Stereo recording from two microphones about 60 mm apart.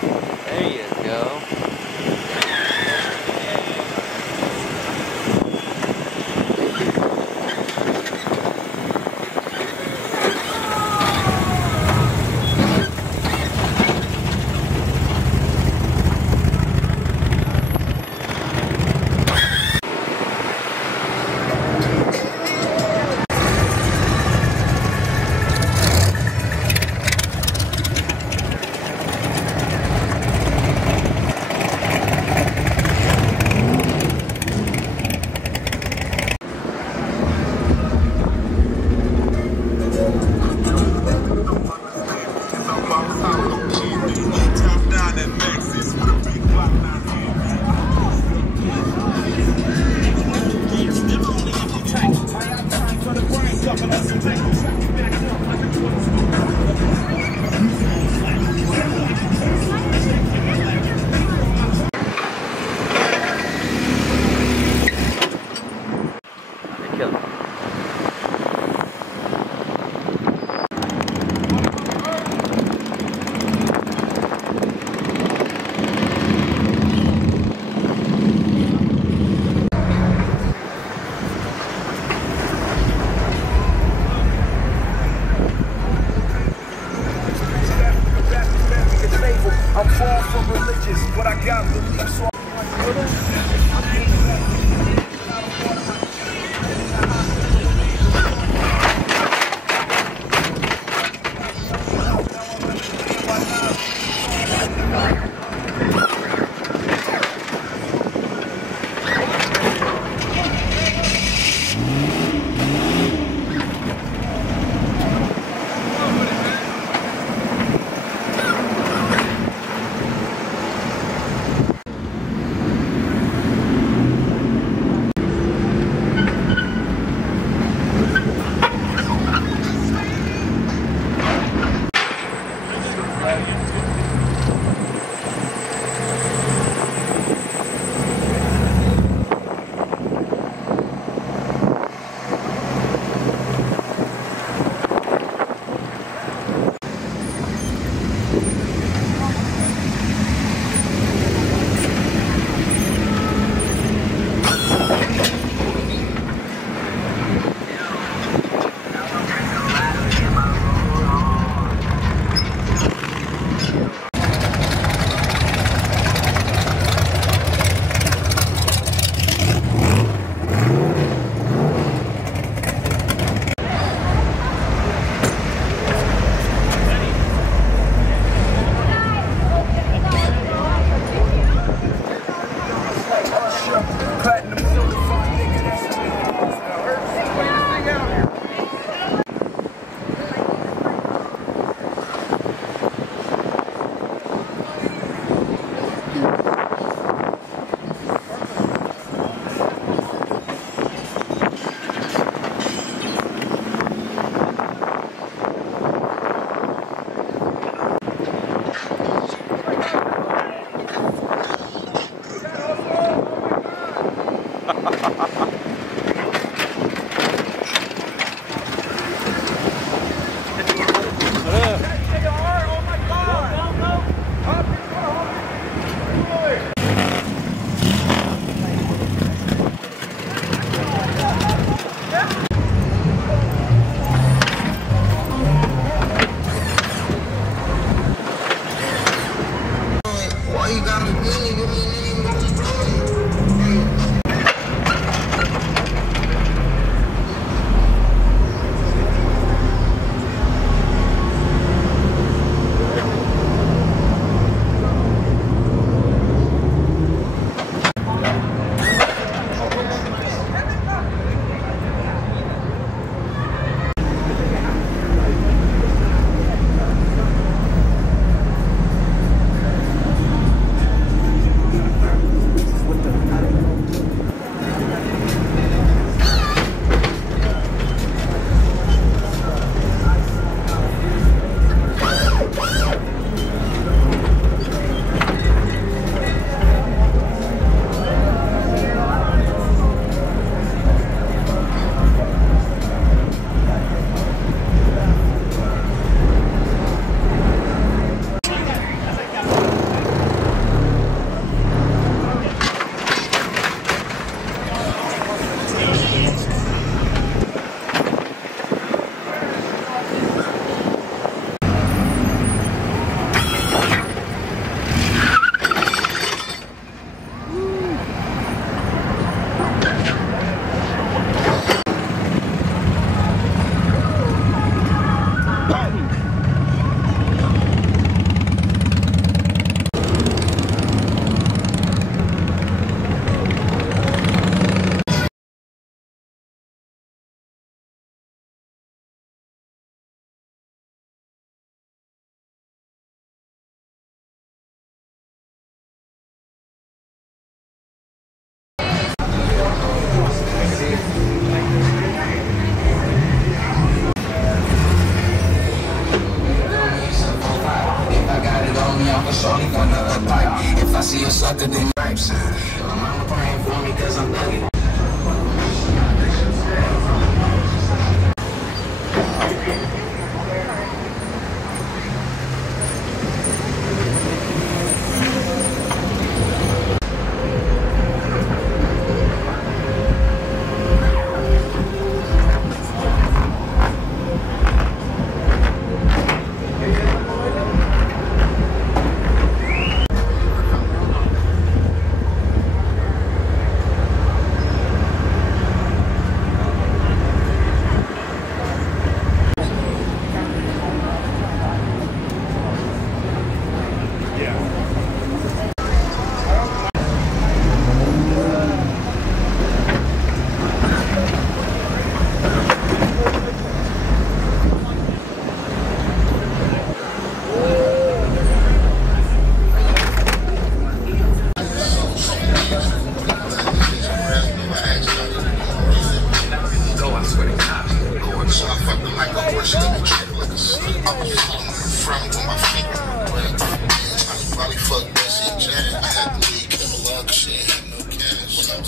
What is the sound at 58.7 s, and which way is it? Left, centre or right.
Music, left.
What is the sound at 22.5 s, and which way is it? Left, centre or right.
Music, left.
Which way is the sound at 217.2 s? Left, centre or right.
Centre.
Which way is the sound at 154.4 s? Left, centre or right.
Left.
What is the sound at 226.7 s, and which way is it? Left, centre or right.
Vehicle, left.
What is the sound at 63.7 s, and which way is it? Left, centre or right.
Vehicle, centre.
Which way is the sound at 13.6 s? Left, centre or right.
Left.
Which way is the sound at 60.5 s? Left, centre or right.
Left.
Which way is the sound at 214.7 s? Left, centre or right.
Centre.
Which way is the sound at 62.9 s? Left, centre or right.
Centre.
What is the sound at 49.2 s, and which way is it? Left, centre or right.
Music, centre.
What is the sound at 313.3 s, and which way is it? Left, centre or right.
Mechanisms, left.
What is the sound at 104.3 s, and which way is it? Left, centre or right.
Music, left.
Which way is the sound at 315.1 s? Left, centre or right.
Centre.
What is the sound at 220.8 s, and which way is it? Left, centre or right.
Bird, right.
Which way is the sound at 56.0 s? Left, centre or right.
Left.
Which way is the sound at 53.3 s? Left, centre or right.
Left.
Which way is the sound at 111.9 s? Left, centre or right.
Left.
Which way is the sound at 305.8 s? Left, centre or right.
Right.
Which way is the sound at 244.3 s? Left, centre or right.
Centre.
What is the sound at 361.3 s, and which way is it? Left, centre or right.
Speech, right.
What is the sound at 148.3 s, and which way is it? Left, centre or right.
Vehicle, centre.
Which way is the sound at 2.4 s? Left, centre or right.
Centre.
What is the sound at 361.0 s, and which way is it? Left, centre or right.
Speech, centre.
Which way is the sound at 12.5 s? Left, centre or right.
Left.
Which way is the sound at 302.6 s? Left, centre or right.
Centre.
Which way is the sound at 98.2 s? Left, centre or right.
Centre.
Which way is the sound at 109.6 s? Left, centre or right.
Left.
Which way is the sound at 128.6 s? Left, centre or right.
Right.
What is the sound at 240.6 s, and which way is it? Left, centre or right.
Music, centre.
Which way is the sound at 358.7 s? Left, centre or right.
Centre.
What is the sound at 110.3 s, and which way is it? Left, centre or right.
Vehicle, left.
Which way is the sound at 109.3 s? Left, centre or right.
Centre.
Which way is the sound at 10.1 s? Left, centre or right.
Left.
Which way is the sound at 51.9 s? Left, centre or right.
Left.